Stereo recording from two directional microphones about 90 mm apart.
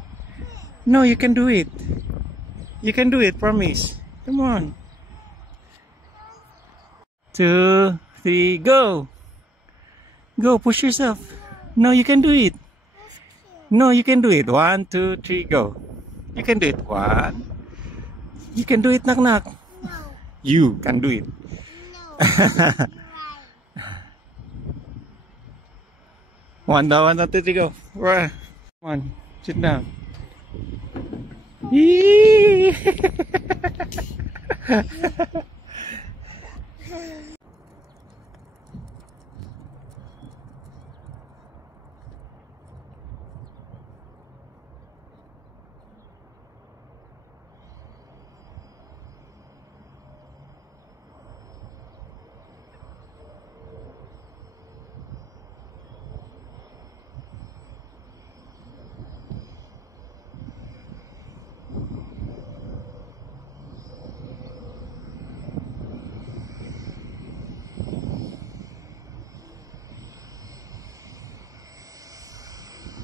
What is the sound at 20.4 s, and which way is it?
Speech, 65° right (ahead or behind).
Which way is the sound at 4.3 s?
40° right (ahead or behind).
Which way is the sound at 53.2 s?
40° right (ahead or behind).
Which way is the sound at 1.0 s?
25° right (ahead or behind).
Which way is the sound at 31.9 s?
25° right (ahead or behind).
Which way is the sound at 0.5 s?
40° right (ahead or behind).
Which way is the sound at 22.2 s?
35° right (ahead or behind).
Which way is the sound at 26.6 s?
65° right (ahead or behind).